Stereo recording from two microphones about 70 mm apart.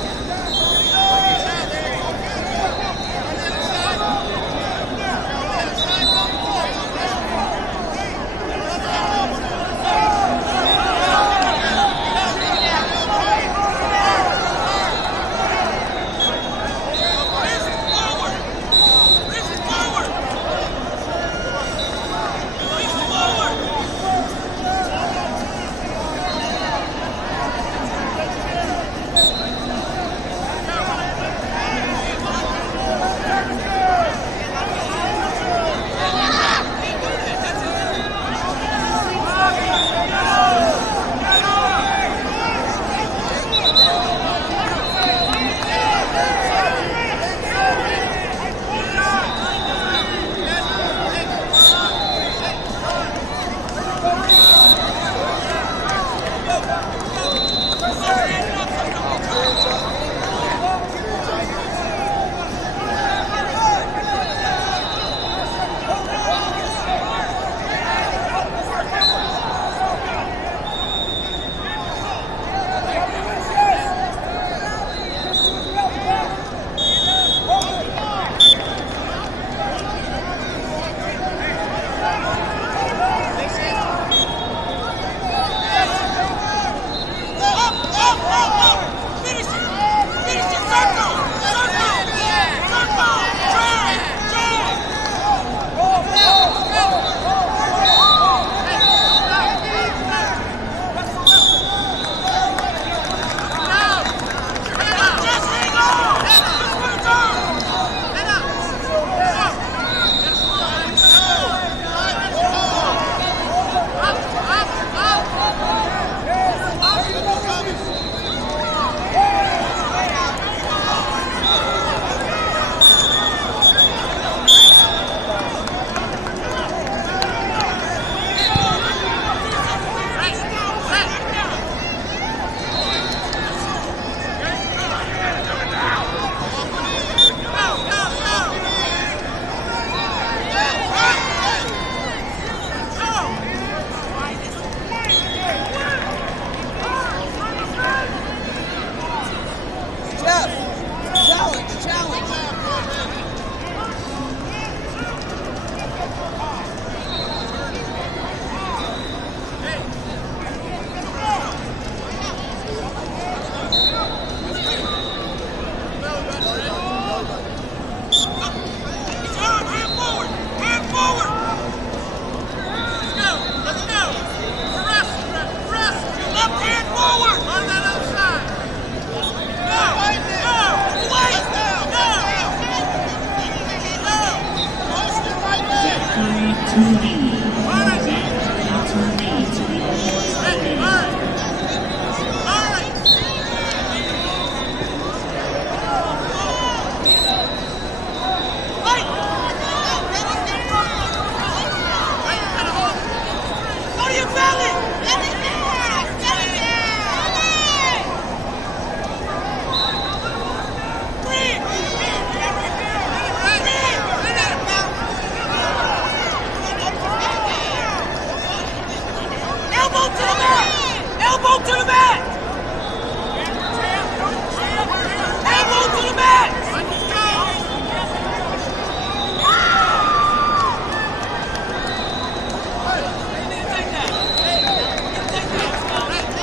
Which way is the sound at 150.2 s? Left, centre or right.
Left.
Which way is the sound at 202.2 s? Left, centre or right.
Centre.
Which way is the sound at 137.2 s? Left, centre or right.
Centre.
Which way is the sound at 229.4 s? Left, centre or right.
Left.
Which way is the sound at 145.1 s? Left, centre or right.
Right.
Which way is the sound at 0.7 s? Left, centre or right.
Right.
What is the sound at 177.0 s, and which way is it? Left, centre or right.
Vehicle, centre.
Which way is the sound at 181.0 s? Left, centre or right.
Centre.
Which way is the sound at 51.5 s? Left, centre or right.
Left.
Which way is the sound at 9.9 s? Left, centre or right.
Right.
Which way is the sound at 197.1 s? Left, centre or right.
Right.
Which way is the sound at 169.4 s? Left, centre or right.
Centre.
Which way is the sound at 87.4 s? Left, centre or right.
Centre.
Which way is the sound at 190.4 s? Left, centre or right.
Centre.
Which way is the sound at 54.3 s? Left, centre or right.
Left.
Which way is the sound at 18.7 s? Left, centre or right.
Right.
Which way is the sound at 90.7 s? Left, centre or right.
Centre.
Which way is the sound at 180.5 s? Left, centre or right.
Centre.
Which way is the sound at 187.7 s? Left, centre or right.
Centre.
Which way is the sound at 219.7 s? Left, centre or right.
Centre.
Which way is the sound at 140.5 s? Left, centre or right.
Centre.